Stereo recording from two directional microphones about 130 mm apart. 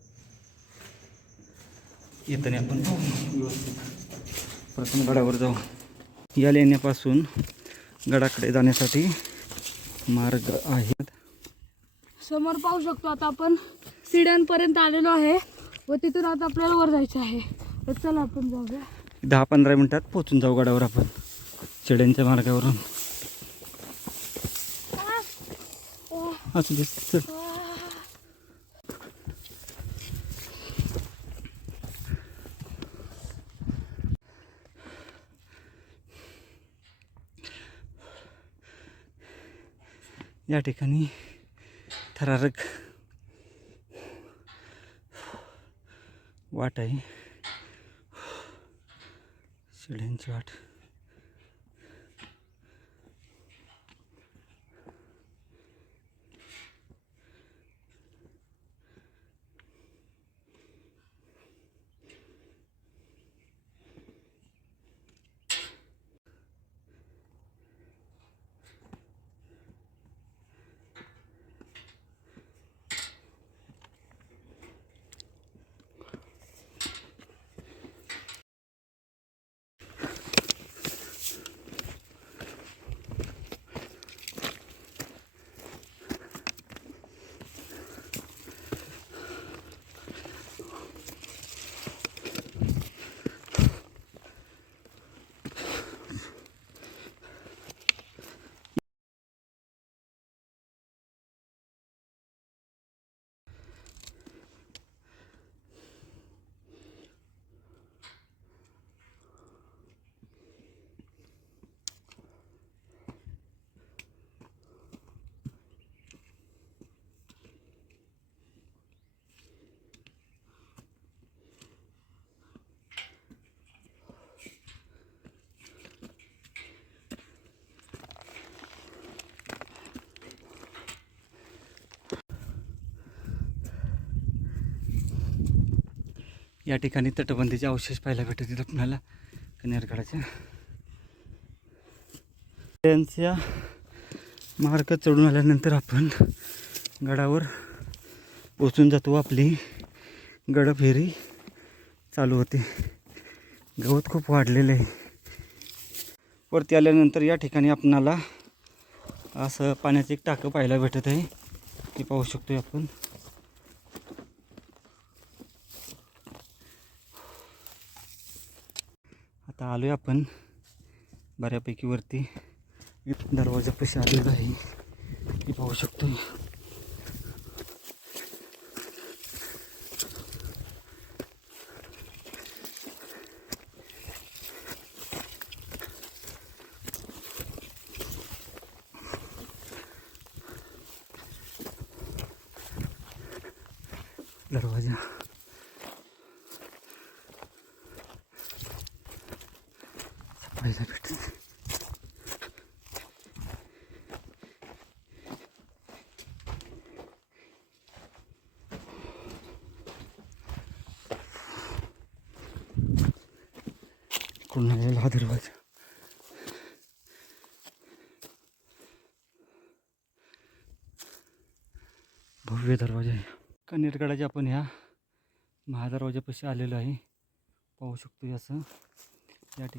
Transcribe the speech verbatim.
येताना आपण व्यवस्थित प्रथम गडावर जाऊ. या लेण्यापासून गडाकडे जाण्यासाठी मार्ग आहे. समोर पाहू शकतो आता आपण सीड्यांपर्यंत आलेलो आहे व तिथून आता आपल्याला वर जायचं आहे. तर चला आपण जाऊया. दहा पंधरा मिनिटात पोचून जाऊ गडावर आपण सीड्यांच्या मार्गावरून. असं दिसत या ठिकाणी थरारक वाट आहे. शिड्यांची वाट. या ठिकाणी तटबंदीचे अवशेष पाहायला भेटतील आपल्याला कन्हेरगडाच्या. त्यांच्या मार्ग चढून आल्यानंतर आपण गडावर पोचून जातो. आपली गडफेरी चालू होते. गवत खूप वाढलेलं आहे. वरती आल्यानंतर या ठिकाणी आपणाला असं पाण्याचं एक टाकं पाहायला भेटत आहे. ते पाहू शकतो आपण. आता आलो आहे आपण बऱ्यापैकी वरती. दरवाजापाशी आलेलो आहे. हे पाहू शकतो. दरवाजा पाहायला भेटत. कोणाला हा दरवाजा भव्य दरवाजा आहे. कन्हेरगडाच्या आपण ह्या महादरवाजापाशी आलेलो आहे. पाहू शकतो असं या ठिकाणी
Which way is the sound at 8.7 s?
35° left (ahead or behind).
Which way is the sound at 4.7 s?
20° left (ahead or behind).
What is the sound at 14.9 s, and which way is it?
Speech, 30° left (ahead or behind).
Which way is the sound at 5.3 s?
Centre (ahead or behind).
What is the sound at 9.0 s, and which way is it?
Speech, 15° left (ahead or behind).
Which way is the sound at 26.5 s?
45° left (ahead or behind).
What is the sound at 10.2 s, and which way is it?
Speech, 30° left (ahead or behind).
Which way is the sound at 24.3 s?
30° left (ahead or behind).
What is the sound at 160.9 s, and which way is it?
Speech, 5° left (ahead or behind).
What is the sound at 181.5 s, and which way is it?
Horse, 15° left (ahead or behind).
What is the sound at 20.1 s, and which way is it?
Speech, 35° left (ahead or behind).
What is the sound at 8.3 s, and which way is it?
Speech, 10° left (ahead or behind).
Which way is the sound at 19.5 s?
15° left (ahead or behind).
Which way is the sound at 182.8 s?
15° left (ahead or behind).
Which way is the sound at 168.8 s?
35° left (ahead or behind).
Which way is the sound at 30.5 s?
35° left (ahead or behind).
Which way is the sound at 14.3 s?
90° left.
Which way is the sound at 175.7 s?
40° left (ahead or behind).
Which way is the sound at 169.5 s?
5° left (ahead or behind).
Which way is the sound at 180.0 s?
30° left (ahead or behind).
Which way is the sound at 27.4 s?
45° left (ahead or behind).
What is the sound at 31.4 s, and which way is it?
Dog, 15° left (ahead or behind).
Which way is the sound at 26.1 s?
30° left (ahead or behind).